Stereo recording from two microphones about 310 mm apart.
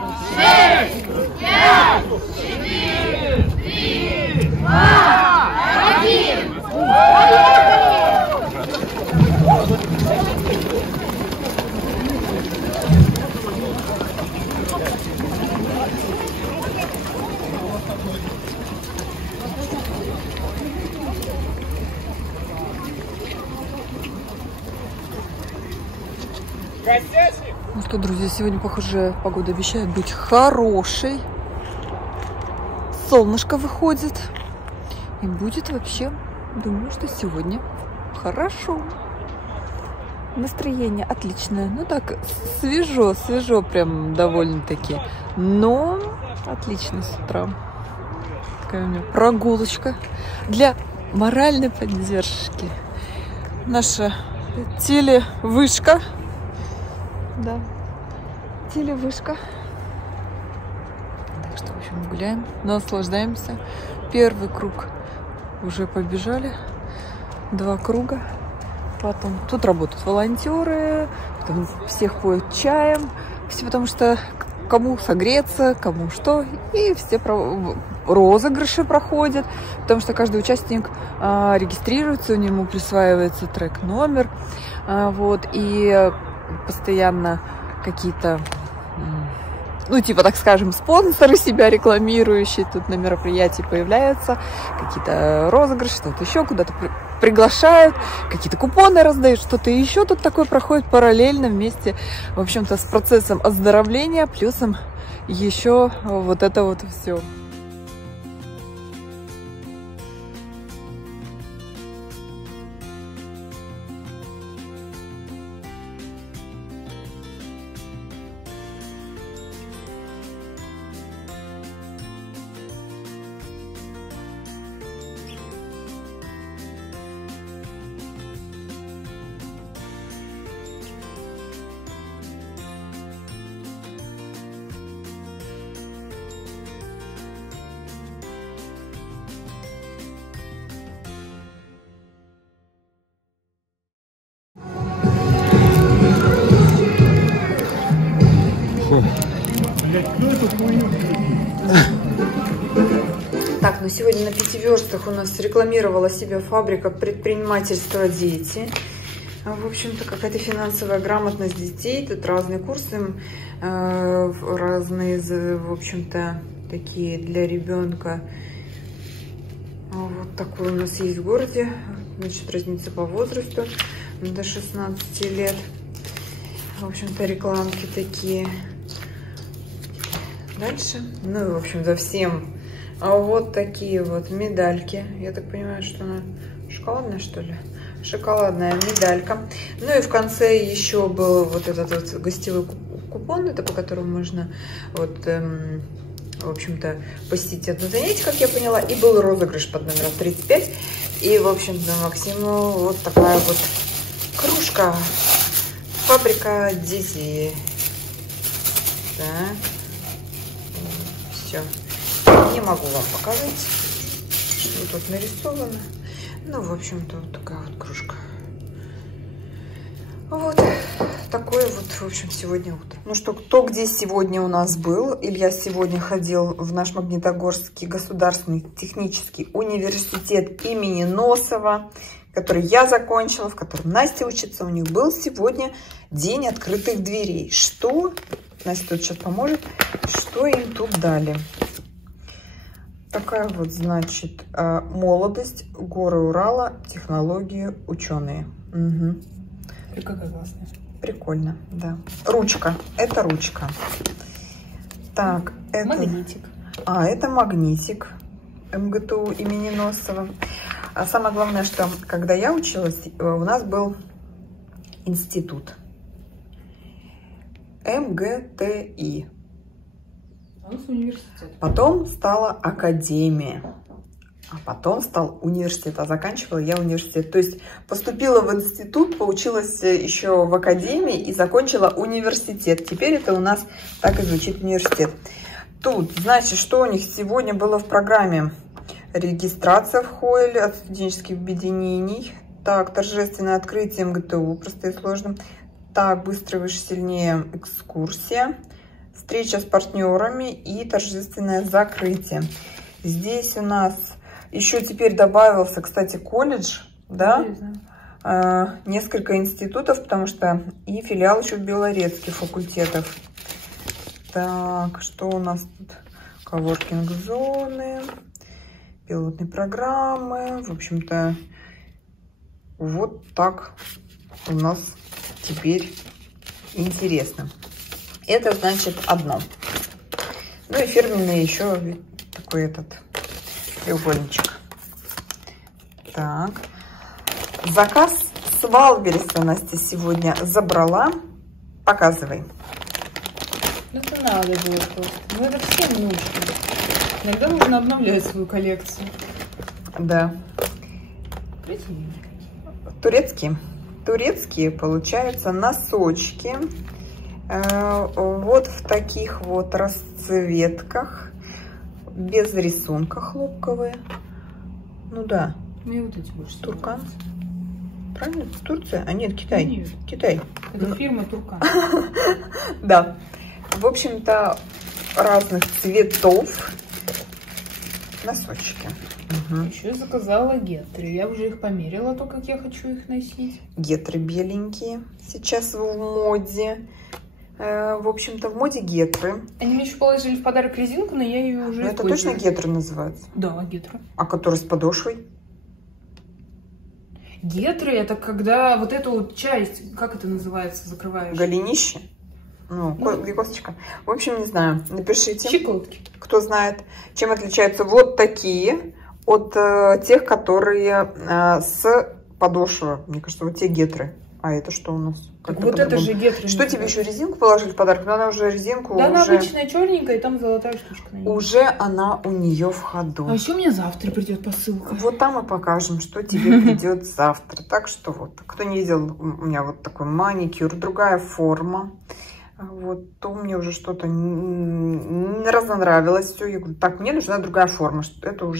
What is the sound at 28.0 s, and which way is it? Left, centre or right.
Speech, centre.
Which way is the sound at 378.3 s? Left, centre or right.
Centre.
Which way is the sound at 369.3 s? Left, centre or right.
Centre.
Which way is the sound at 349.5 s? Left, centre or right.
Centre.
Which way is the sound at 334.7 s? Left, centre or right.
Centre.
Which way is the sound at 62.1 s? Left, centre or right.
Centre.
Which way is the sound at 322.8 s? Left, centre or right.
Centre.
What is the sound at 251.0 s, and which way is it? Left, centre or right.
Speech, centre.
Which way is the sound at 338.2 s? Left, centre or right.
Centre.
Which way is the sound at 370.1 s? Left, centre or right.
Centre.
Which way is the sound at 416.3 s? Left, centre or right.
Centre.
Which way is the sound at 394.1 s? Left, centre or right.
Centre.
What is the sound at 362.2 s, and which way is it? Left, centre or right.
Speech, centre.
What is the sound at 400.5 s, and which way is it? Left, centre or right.
Speech, right.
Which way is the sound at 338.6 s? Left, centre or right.
Centre.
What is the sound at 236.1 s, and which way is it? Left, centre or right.
Speech, centre.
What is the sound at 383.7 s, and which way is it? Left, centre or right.
A woman's voice, centre.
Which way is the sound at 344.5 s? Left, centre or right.
Centre.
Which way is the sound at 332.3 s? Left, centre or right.
Centre.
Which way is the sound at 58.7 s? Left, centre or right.
Centre.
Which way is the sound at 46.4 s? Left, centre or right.
Centre.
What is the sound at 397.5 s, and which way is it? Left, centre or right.
Speech, right.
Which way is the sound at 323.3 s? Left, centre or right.
Centre.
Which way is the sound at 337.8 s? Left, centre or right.
Centre.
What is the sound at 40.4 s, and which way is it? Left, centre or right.
Speech, centre.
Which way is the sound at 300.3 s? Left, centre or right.
Centre.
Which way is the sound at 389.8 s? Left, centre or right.
Right.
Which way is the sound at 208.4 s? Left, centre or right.
Centre.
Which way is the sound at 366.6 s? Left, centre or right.
Centre.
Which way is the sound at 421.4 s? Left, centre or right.
Centre.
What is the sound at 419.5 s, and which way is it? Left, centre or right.
A woman's voice, right.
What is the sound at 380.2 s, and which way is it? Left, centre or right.
Speech, right.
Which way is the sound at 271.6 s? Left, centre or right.
Centre.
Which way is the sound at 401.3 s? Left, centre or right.
Centre.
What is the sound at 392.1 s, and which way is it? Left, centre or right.
Speech, centre.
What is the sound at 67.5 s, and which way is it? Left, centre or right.
Speech, centre.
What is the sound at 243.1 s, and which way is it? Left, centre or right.
Speech, centre.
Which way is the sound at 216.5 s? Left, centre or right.
Centre.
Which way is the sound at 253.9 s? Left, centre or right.
Centre.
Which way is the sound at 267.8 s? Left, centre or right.
Centre.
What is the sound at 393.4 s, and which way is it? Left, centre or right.
Speech, right.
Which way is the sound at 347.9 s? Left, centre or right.
Right.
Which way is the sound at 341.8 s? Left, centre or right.
Centre.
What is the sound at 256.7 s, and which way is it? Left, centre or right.
A woman's voice, centre.